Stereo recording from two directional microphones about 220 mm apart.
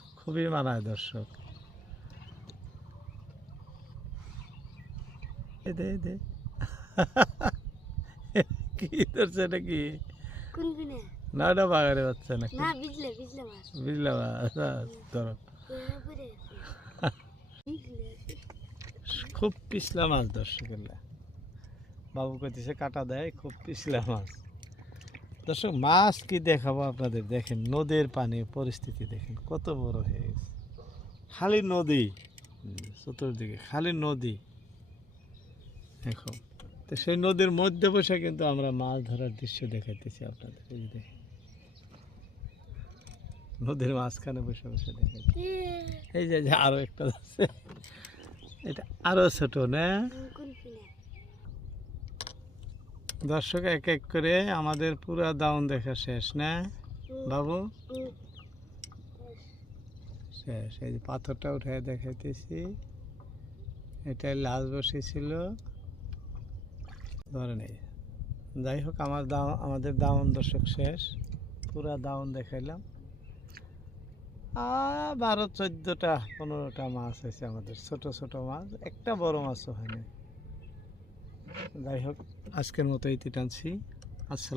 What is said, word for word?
খুবই মানায় দর্শক। দে দে কি ধরছে এটা কি না ওটা বাগারে বাচ্চা নাকি বিজলা মাছ ধরো খুব পিছলা মাছ দর্শক। বাবু কইতেছে কাটা দেয় খুব পিছলা মাছ। দর্শক মাছ কি দেখাবো আপনাদের, দেখেন নদীর পানি পরিস্থিতি দেখেন কত বড় হয়ে গেছে, খালি নদী চতুর্দিকে খালি নদী এখন। তো সেই নদীর মধ্যে বসে কিন্তু আমরা মাছ ধরার দৃশ্য দেখাইতেছি আপনাদের। এই দেখেন নদীর মাঝখানে বসে বসে দেখাইতেছি। এই যে আরো একটা আছে, এটা আরো ছোট না দর্শক। এক এক করে আমাদের পুরা দাউন দেখা শেষ না বাবু, শেষ। এই যে পাথরটা উঠে দেখাইতেছি, এটাই লাশ বসেছিল ধরে নেই। যাই হোক আমার দাও আমাদের দাউন দর্শক শেষ, পুরা দাউন দেখাইলাম। আর বারো চোদ্দটা পনেরোটা মাছ হয়েছে আমাদের, ছোট ছোট মাছ, একটা বড় মাছও হয়নি। যাই হোক আজকের মতো ইতি টানছি। আসসালাম।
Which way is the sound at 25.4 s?
25° left (ahead or behind).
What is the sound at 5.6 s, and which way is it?
Speech, 10° right (ahead or behind).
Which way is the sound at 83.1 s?
20° left (ahead or behind).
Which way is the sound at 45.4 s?
40° right (ahead or behind).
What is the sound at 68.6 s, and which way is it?
Speech, centre (ahead or behind).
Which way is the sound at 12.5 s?
10° left (ahead or behind).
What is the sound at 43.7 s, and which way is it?
Speech, centre (ahead or behind).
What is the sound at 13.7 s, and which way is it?
Speech, 5° right (ahead or behind).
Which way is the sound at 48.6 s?
10° right (ahead or behind).